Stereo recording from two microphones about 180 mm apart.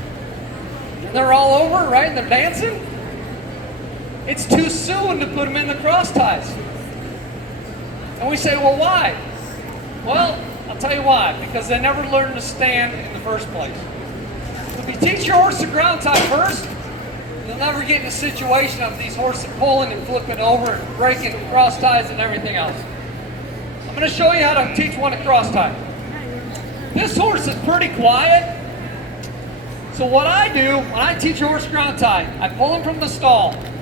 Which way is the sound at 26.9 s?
35° right (ahead or behind).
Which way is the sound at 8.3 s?
35° right (ahead or behind).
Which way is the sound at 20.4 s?
35° right (ahead or behind).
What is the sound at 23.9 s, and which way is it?
A woman's voice, 35° right (ahead or behind).